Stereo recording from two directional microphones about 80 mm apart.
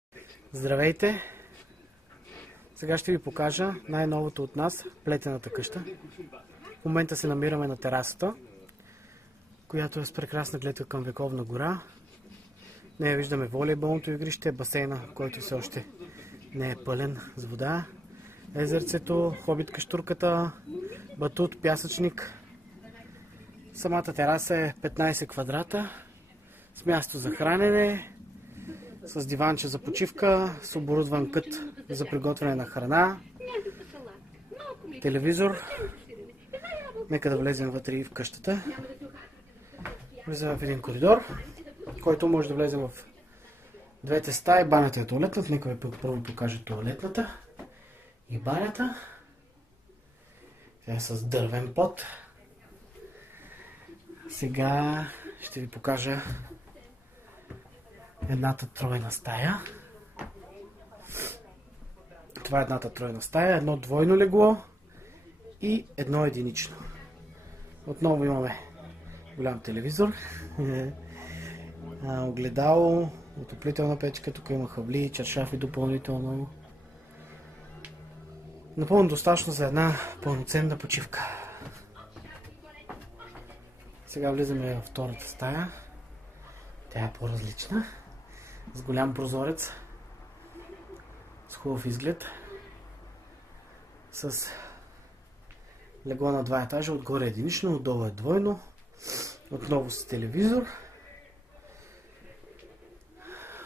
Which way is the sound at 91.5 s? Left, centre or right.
Right.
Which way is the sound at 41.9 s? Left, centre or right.
Right.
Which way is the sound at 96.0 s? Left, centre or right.
Right.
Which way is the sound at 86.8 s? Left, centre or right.
Right.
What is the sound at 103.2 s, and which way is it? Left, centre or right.
Gasp, right.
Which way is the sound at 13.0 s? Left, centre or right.
Right.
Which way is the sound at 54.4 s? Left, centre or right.
Right.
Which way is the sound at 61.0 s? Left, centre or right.
Right.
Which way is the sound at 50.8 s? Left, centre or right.
Right.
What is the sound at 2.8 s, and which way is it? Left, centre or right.
Speech, right.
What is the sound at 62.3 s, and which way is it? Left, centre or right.
Speech, right.